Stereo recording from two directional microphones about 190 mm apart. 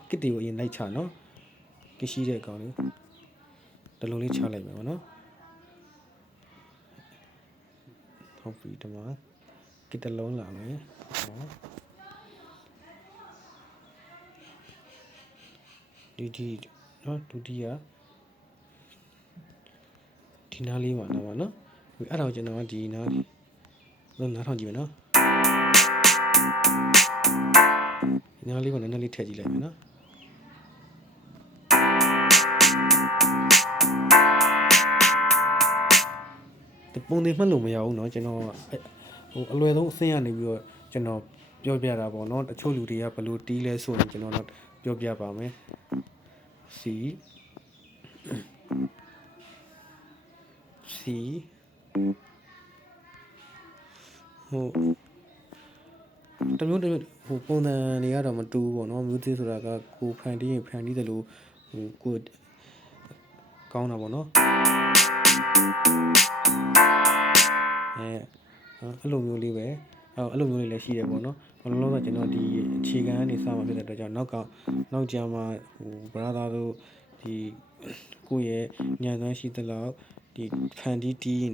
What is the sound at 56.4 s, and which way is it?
Speech, 5° right (ahead or behind).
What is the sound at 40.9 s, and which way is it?
A man's voice, 10° left (ahead or behind).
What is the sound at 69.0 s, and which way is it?
A man's voice, 10° left (ahead or behind).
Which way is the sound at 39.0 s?
20° left (ahead or behind).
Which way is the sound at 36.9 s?
5° right (ahead or behind).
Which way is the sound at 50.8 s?
5° left (ahead or behind).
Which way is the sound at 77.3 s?
5° left (ahead or behind).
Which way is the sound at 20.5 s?
5° left (ahead or behind).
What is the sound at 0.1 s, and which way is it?
Speech, 5° left (ahead or behind).